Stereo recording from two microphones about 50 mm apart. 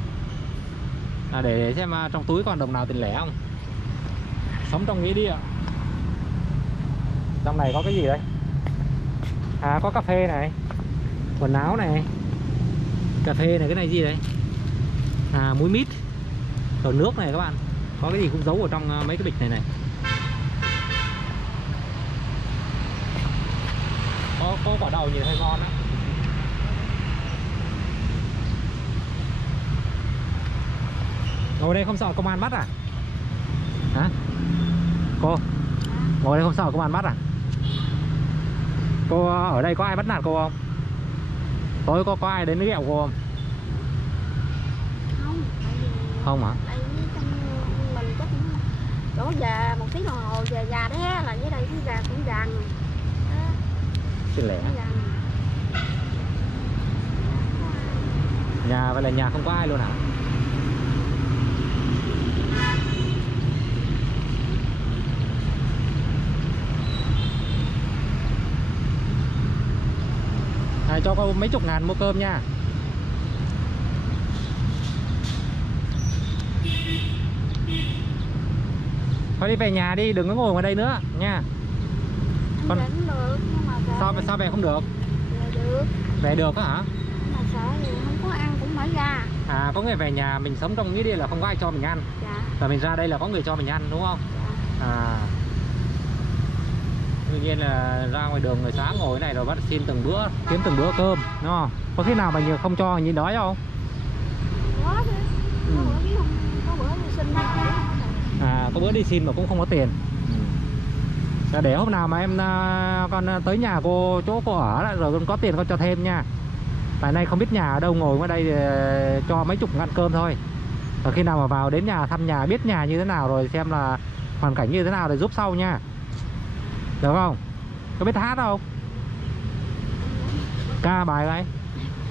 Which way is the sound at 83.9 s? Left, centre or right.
Left.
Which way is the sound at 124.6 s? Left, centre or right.
Right.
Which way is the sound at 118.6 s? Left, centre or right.
Centre.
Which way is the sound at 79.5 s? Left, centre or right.
Right.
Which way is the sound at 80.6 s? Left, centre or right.
Right.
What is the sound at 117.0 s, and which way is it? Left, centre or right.
Speech, right.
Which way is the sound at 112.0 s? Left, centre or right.
Right.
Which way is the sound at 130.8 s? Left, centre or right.
Right.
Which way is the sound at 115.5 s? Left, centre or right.
Right.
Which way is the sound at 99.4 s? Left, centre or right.
Left.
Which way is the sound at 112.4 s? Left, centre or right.
Right.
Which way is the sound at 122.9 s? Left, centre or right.
Right.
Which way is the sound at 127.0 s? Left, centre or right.
Right.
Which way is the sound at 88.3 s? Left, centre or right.
Left.